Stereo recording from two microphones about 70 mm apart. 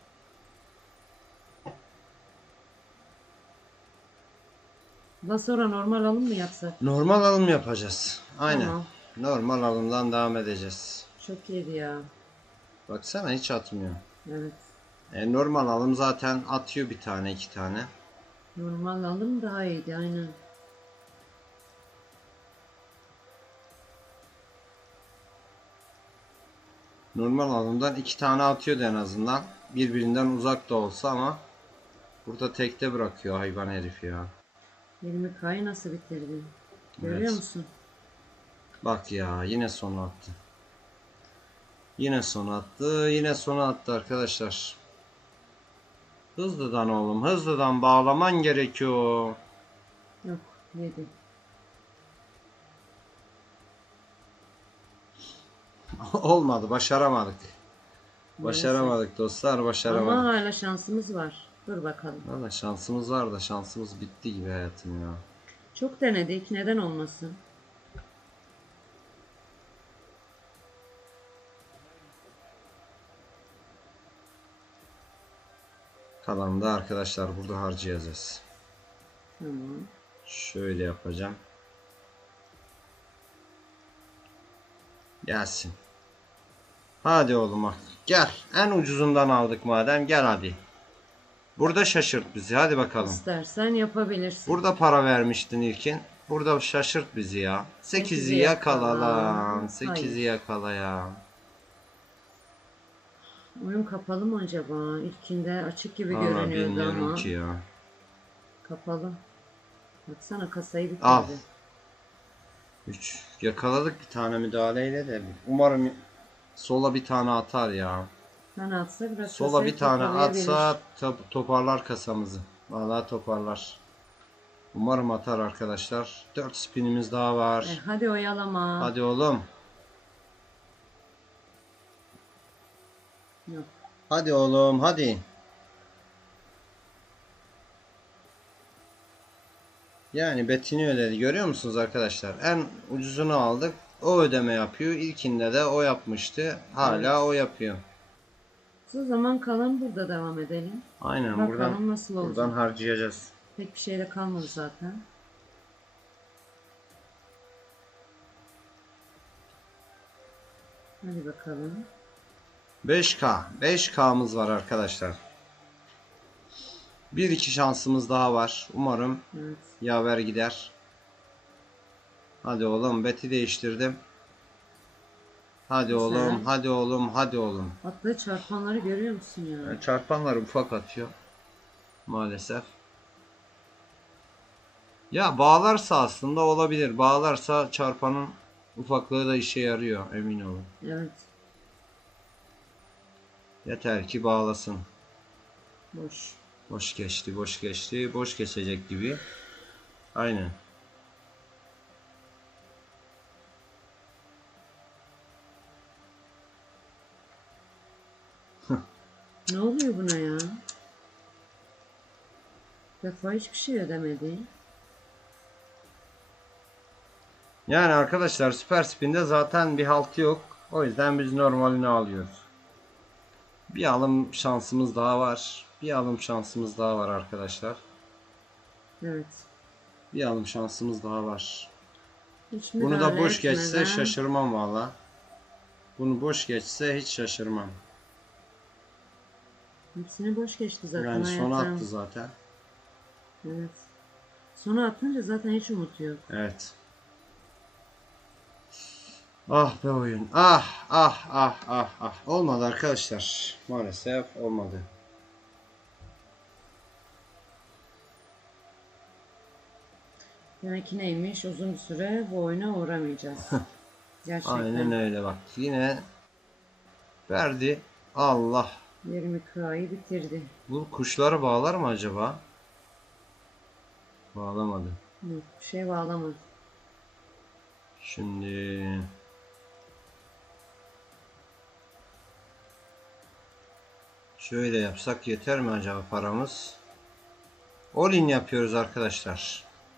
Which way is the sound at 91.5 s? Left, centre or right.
Centre.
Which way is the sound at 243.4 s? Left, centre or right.
Centre.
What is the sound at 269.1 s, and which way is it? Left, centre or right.
Speech, right.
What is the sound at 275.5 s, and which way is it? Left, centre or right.
Speech, right.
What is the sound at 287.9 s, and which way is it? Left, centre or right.
Speech, centre.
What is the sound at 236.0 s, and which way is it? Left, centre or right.
Speech, centre.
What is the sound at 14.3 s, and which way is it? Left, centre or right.
Speech, right.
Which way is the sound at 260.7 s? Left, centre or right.
Right.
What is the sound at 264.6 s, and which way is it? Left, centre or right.
Speech, centre.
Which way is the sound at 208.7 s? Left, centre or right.
Centre.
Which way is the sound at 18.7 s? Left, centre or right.
Right.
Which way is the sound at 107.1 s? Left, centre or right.
Centre.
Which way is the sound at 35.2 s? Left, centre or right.
Right.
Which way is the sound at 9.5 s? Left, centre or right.
Centre.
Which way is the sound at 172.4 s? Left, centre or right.
Centre.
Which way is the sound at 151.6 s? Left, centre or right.
Right.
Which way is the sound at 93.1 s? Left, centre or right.
Right.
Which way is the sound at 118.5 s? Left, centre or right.
Right.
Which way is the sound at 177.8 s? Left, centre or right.
Right.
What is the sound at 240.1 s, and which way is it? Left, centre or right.
Speech, right.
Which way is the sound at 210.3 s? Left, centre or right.
Centre.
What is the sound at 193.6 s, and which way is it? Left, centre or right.
Speech, centre.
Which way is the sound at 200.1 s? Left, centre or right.
Centre.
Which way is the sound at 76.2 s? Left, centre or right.
Centre.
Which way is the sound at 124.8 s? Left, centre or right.
Centre.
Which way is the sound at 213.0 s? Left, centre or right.
Right.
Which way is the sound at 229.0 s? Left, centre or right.
Right.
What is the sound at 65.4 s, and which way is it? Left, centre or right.
Speech, right.